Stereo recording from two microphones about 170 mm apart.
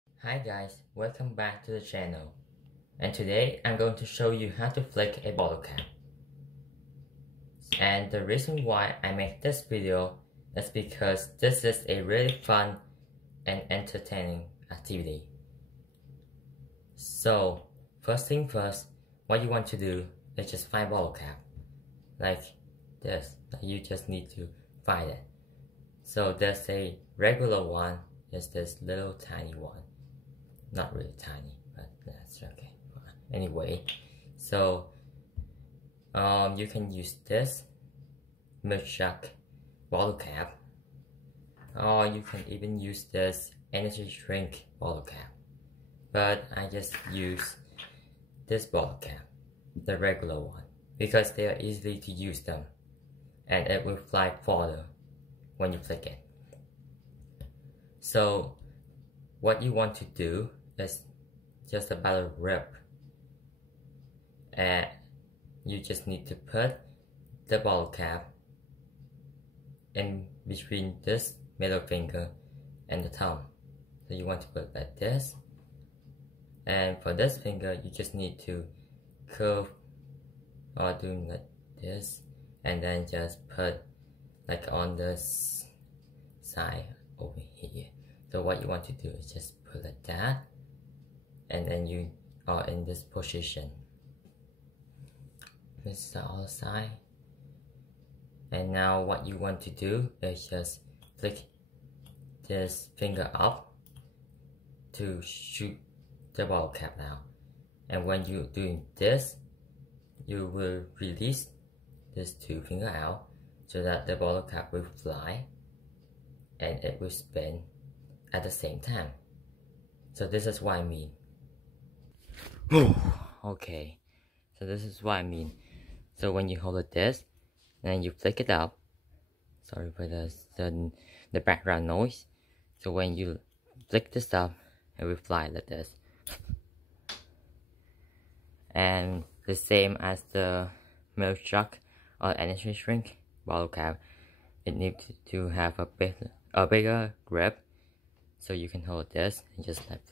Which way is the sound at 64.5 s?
80° left.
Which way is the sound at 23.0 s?
80° left.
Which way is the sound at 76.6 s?
75° left (ahead or behind).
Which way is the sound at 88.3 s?
80° left.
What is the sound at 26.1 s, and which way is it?
Speech, 80° left.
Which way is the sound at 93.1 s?
70° left (ahead or behind).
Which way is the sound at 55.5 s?
85° left.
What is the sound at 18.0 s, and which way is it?
Speech, 70° left (ahead or behind).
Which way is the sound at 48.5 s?
75° left (ahead or behind).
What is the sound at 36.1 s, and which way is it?
Speech, 90° left.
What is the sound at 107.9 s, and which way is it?
Speech, 75° left (ahead or behind).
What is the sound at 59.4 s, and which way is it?
Speech, 85° left.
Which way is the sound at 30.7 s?
80° left.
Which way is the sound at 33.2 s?
75° left (ahead or behind).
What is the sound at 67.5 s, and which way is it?
Speech, 90° left.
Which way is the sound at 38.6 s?
75° left (ahead or behind).